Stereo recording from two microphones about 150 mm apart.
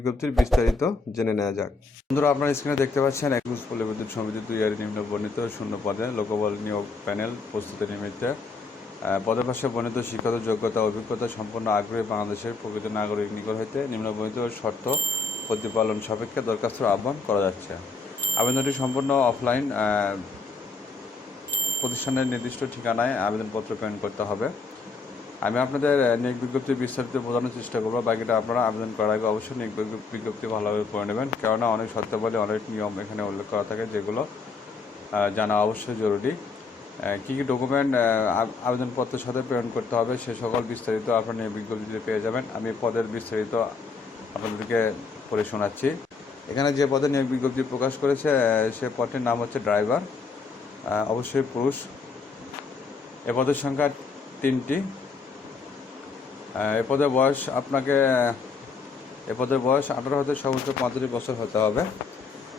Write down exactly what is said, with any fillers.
বিজ্ঞপ্তির বিস্তারিত জেনে নেওয়া যাক। বন্ধুরা, আপনারা স্ক্রিনে দেখতে পাচ্ছেন একুশ পল্লী বিদ্যুৎ সমিতি দুই এর নিম্ন বর্ণিত শূন্য পদে লোকবল নিয়োগ প্যানেল প্রস্তুতি নিমিত্তে পদের পাশে বর্ণিত শিক্ষাগত যোগ্যতা অভিজ্ঞতা সম্পন্ন আগ্রহী বাংলাদেশের প্রকৃত নাগরিক নিকট হইতে নিম্নবর্ণিত শর্ত প্রতিপালন সাপেক্ষে দরখাস্তের আহ্বান করা যাচ্ছে। আবেদনটি সম্পূর্ণ অফলাইন প্রতিষ্ঠানের নির্দিষ্ট ঠিকানায় আবেদনপত্র প্রেরণ করতে হবে। আমি আপনাদের নিয়োগ বিজ্ঞপ্তি বিস্তারিত বোঝানোর চেষ্টা করবো, বাকিটা আপনারা আবেদন করার আগে অবশ্যই নিয়োগ বিজ্ঞপ্তি ভালোভাবে পড়ে নেবেন, কেননা অনেক শর্তাবলী অনেক নিয়ম এখানে উল্লেখ করা থাকে যেগুলো জানা অবশ্যই জরুরি। কী কী ডকুমেন্ট আবেদনপত্রের সাথে প্রেরণ করতে হবে সে সকল বিস্তারিত আপনারা নিয়োগ বিজ্ঞপ্তিতে পেয়ে যাবেন। আমি পদের বিস্তারিত আপনাদেরকে পড়ে শোনাচ্ছি। এখানে যে পদে নিয়োগ বিজ্ঞপ্তি প্রকাশ করেছে সে পদটির নাম হচ্ছে ড্রাইভার, অবশ্যই পুরুষ। এ পদের সংখ্যা তিনটি। এ পদের বয়স আপনাকে এ পদের বয়স আঠারো হতে সর্বোচ্চ পঁয়তাল্লিশ বছর হতে হবে।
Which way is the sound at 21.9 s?
15° left (ahead or behind).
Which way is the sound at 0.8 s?
20° left (ahead or behind).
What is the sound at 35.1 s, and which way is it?
Speech, 10° left (ahead or behind).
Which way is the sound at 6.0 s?
15° left (ahead or behind).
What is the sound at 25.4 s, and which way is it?
Speech, 10° left (ahead or behind).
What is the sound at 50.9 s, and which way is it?
A man's voice, 15° left (ahead or behind).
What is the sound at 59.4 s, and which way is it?
A man's voice, 10° left (ahead or behind).